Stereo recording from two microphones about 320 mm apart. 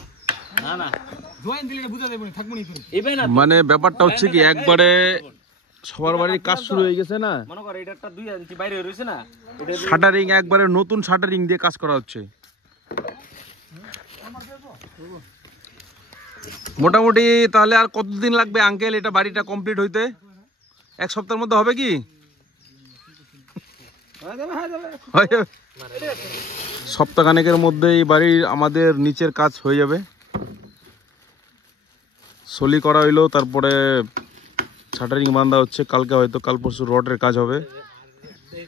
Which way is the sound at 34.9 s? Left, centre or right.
Centre.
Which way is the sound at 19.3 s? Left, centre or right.
Centre.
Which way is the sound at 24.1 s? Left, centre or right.
Centre.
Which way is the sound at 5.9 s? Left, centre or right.
Centre.